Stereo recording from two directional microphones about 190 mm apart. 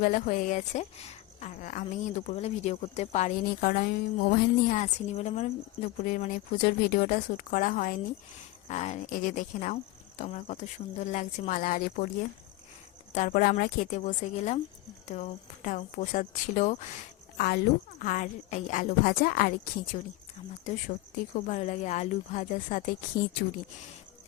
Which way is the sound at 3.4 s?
50° left (ahead or behind).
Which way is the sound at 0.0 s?
45° left (ahead or behind).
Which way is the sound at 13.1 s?
45° left (ahead or behind).